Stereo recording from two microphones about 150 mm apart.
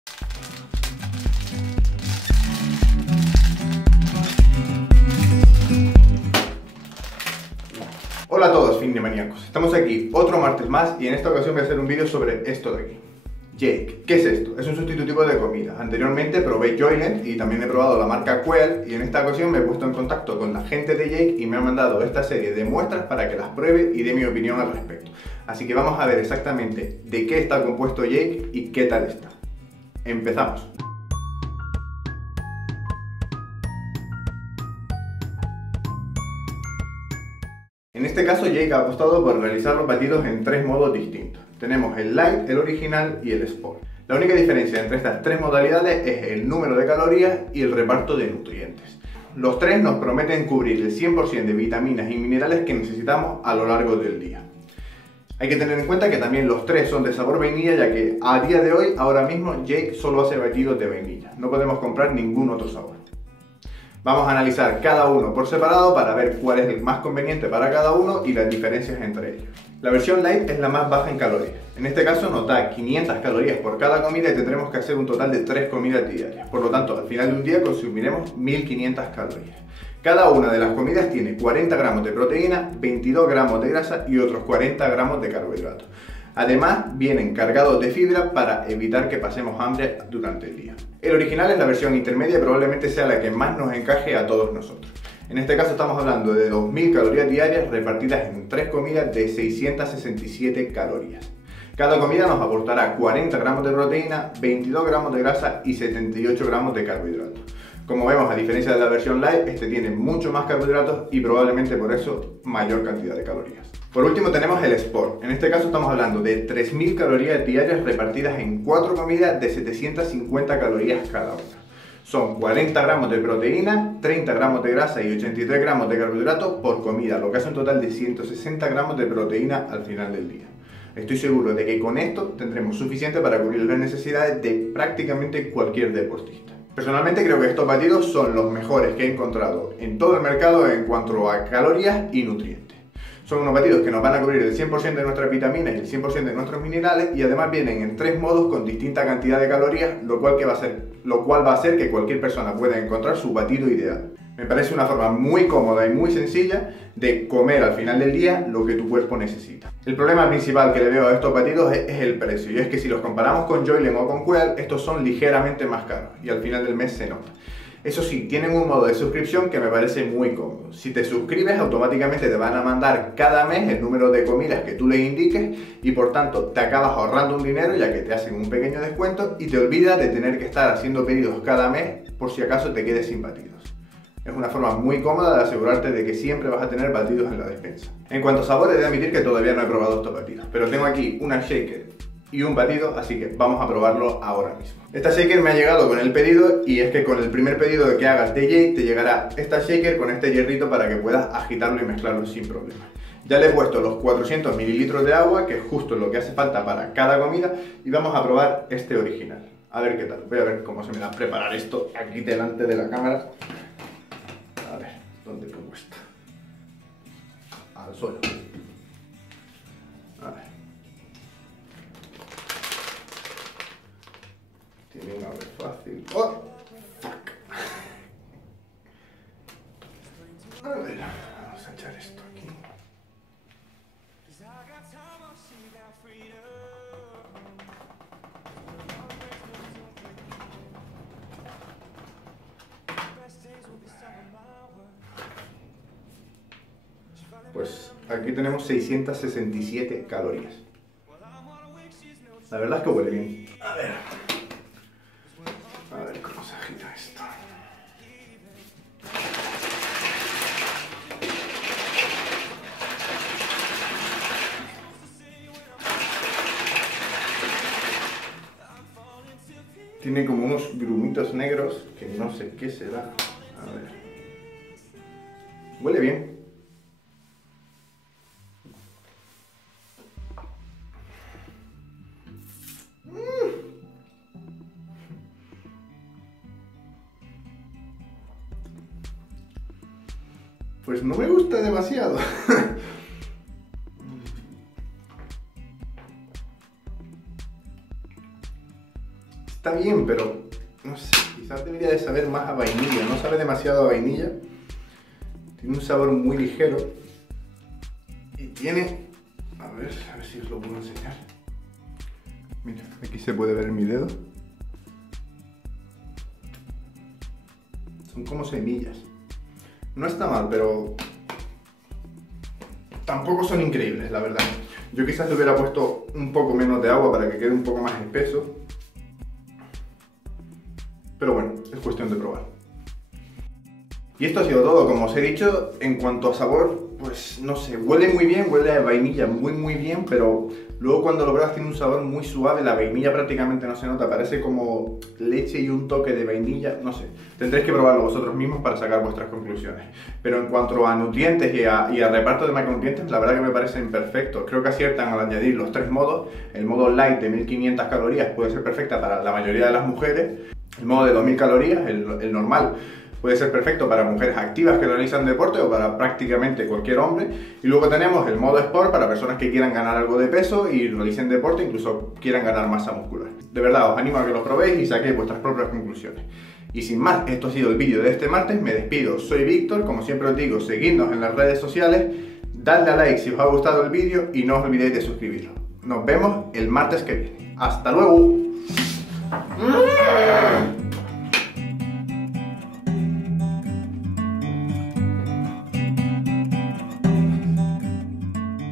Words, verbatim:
Hola a todos, Finnimaníacos. Estamos aquí otro martes más y en esta ocasión voy a hacer un vídeo sobre esto de aquí. Jake. ¿Qué es esto? Es un sustitutivo de comida. Anteriormente probé Joyland y también he probado la marca Quell y en esta ocasión me he puesto en contacto con la gente de Jake y me han mandado esta serie de muestras para que las pruebe y dé mi opinión al respecto. Así que vamos a ver exactamente de qué está compuesto Jake y qué tal está. Empezamos. En este caso Jake ha apostado por realizar los batidos en tres modos distintos. Tenemos el Light, el Original y el Sport. La única diferencia entre estas tres modalidades es el número de calorías y el reparto de nutrientes. Los tres nos prometen cubrir el cien por cien de vitaminas y minerales que necesitamos a lo largo del día. Hay que tener en cuenta que también los tres son de sabor vainilla, ya que a día de hoy, ahora mismo, Jake solo hace batidos de vainilla. No podemos comprar ningún otro sabor. Vamos a analizar cada uno por separado para ver cuál es el más conveniente para cada uno y las diferencias entre ellos. La versión Light es la más baja en calorías. En este caso nos da quinientas calorías por cada comida y tendremos que hacer un total de tres comidas diarias. Por lo tanto, al final de un día consumiremos mil quinientas calorías. Cada una de las comidas tiene cuarenta gramos de proteína, veintidós gramos de grasa y otros cuarenta gramos de carbohidratos. Además, vienen cargados de fibra para evitar que pasemos hambre durante el día. El Original es la versión intermedia y probablemente sea la que más nos encaje a todos nosotros. En este caso estamos hablando de dos mil calorías diarias repartidas en tres comidas de seiscientas sesenta y siete calorías. Cada comida nos aportará cuarenta gramos de proteína, veintidós gramos de grasa y setenta y ocho gramos de carbohidratos. Como vemos, a diferencia de la versión Light, este tiene mucho más carbohidratos y probablemente por eso mayor cantidad de calorías. Por último tenemos el Sport. En este caso estamos hablando de tres mil calorías diarias repartidas en cuatro comidas de setecientas cincuenta calorías cada una. Son cuarenta gramos de proteína, treinta gramos de grasa y ochenta y tres gramos de carbohidratos por comida, lo que hace un total de ciento sesenta gramos de proteína al final del día. Estoy seguro de que con esto tendremos suficiente para cubrir las necesidades de prácticamente cualquier deportista. Personalmente creo que estos batidos son los mejores que he encontrado en todo el mercado en cuanto a calorías y nutrientes. Son unos batidos que nos van a cubrir el cien por cien de nuestras vitaminas y el cien por cien de nuestros minerales y además vienen en tres modos con distinta cantidad de calorías, lo cual, que va a ser, lo cual va a hacer que cualquier persona pueda encontrar su batido ideal. Me parece una forma muy cómoda y muy sencilla de comer al final del día lo que tu cuerpo necesita. El problema principal que le veo a estos batidos es, es el precio, y es que si los comparamos con Joyland o con Quell, estos son ligeramente más caros y al final del mes se nota. Eso sí, tienen un modo de suscripción que me parece muy cómodo. Si te suscribes, automáticamente te van a mandar cada mes el número de comidas que tú les indiques y por tanto te acabas ahorrando un dinero ya que te hacen un pequeño descuento y te olvidas de tener que estar haciendo pedidos cada mes por si acaso te quedes sin batidos. Es una forma muy cómoda de asegurarte de que siempre vas a tener batidos en la despensa. En cuanto a sabor, he de admitir que todavía no he probado estos batidos, pero tengo aquí una shaker y un batido, así que vamos a probarlo ahora mismo. Esta shaker me ha llegado con el pedido y es que con el primer pedido que hagas de Jake te llegará esta shaker con este hierrito para que puedas agitarlo y mezclarlo sin problema. Ya le he puesto los cuatrocientos mililitros de agua, que es justo lo que hace falta para cada comida, y vamos a probar este Original. A ver qué tal. Voy a ver cómo se me da a preparar esto aquí delante de la cámara. A ver, ¿dónde pongo esto? 啊，坐着。哎，tiene una vez fácil. ¡Oh! ¡Fuck! A ver, vamos a echar esto aquí. Pues aquí tenemos seiscientas sesenta y siete calorías. La verdad es que huele bien. A ver. A ver cómo se agita esto. Tiene como unos grumitos negros que no sé qué será. A ver. Huele bien. Pues no me gusta demasiado. Está bien, pero no sé, quizás debería de saber más a vainilla. No sabe demasiado a vainilla. Tiene un sabor muy ligero. Y tiene... A ver, a ver si os lo puedo enseñar. Mira, aquí se puede ver en mi dedo. Son como semillas. No está mal, pero tampoco son increíbles, la verdad. Yo quizás le hubiera puesto un poco menos de agua para que quede un poco más espeso. Pero bueno, es cuestión de probar. Y esto ha sido todo. Como os he dicho, en cuanto a sabor, pues no sé, huele muy bien, huele a vainilla muy muy bien, pero luego cuando lo pruebas tiene un sabor muy suave. La vainilla prácticamente no se nota, parece como leche y un toque de vainilla, no sé. Tendréis que probarlo vosotros mismos para sacar vuestras conclusiones. Pero en cuanto a nutrientes y a, y a reparto de macronutrientes, la verdad que me parecen perfectos. Creo que aciertan al añadir los tres modos. El modo light de mil quinientas calorías puede ser perfecta para la mayoría de las mujeres. El modo de dos mil calorías, el, el normal, puede ser perfecto para mujeres activas que realizan deporte o para prácticamente cualquier hombre. Y luego tenemos el modo Sport para personas que quieran ganar algo de peso y realicen deporte, incluso quieran ganar masa muscular. De verdad, os animo a que los probéis y saquéis vuestras propias conclusiones. Y sin más, esto ha sido el vídeo de este martes. Me despido, soy Víctor. Como siempre os digo, seguidnos en las redes sociales, dadle a like si os ha gustado el vídeo y no os olvidéis de suscribiros. Nos vemos el martes que viene. ¡Hasta luego!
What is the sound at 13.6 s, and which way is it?
A man's voice, 5° left (ahead or behind).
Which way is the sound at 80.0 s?
Centre (ahead or behind).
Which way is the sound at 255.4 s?
Centre (ahead or behind).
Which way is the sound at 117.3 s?
5° left (ahead or behind).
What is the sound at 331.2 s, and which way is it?
Speech, 5° left (ahead or behind).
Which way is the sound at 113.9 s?
5° left (ahead or behind).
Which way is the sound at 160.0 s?
Centre (ahead or behind).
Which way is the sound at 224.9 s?
Centre (ahead or behind).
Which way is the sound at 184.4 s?
Centre (ahead or behind).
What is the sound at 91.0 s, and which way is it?
A man's voice, centre (ahead or behind).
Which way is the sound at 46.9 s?
Centre (ahead or behind).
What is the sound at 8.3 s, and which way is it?
A man's voice, 5° left (ahead or behind).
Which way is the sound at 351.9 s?
Centre (ahead or behind).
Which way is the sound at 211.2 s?
Centre (ahead or behind).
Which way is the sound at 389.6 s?
Centre (ahead or behind).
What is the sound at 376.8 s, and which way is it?
A man's voice, centre (ahead or behind).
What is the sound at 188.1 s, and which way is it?
A man's voice, centre (ahead or behind).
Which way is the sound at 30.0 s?
Centre (ahead or behind).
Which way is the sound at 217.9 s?
5° left (ahead or behind).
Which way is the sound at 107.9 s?
Centre (ahead or behind).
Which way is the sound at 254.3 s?
5° left (ahead or behind).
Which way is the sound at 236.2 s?
Centre (ahead or behind).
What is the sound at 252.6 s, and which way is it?
Speech, 10° right (ahead or behind).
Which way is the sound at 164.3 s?
Centre (ahead or behind).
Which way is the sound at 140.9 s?
Centre (ahead or behind).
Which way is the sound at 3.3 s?
Centre (ahead or behind).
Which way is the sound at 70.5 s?
Centre (ahead or behind).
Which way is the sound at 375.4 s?
5° left (ahead or behind).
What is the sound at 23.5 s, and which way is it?
Speech, centre (ahead or behind).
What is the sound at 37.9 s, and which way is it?
Speech, centre (ahead or behind).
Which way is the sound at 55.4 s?
Centre (ahead or behind).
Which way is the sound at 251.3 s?
Centre (ahead or behind).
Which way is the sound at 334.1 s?
5° left (ahead or behind).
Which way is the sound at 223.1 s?
Centre (ahead or behind).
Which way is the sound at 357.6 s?
5° left (ahead or behind).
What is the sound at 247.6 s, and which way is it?
Speech, centre (ahead or behind).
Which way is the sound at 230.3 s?
Centre (ahead or behind).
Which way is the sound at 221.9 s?
Centre (ahead or behind).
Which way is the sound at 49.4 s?
5° left (ahead or behind).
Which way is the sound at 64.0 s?
Centre (ahead or behind).